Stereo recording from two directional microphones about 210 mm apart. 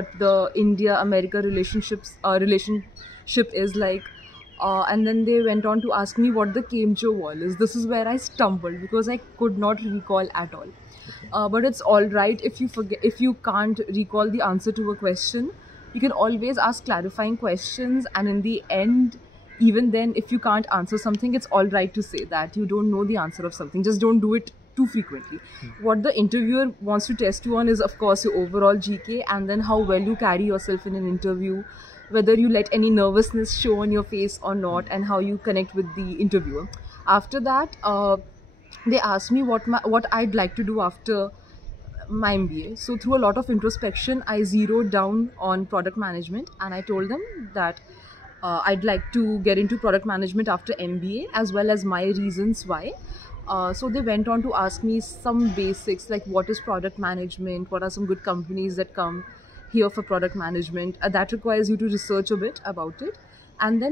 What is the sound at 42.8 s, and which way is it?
Speech, 15° right (ahead or behind).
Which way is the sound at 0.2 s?
15° right (ahead or behind).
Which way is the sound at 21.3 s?
15° right (ahead or behind).